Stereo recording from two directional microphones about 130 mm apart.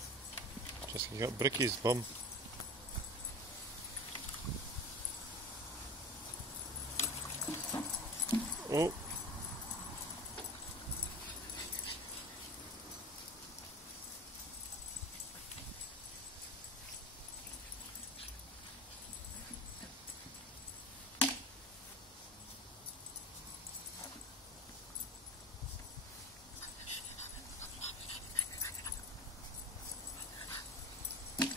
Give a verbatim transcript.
Just got Bricky's bum. Oh.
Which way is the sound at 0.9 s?
25° right (ahead or behind).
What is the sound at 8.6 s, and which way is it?
Dog, 25° right (ahead or behind).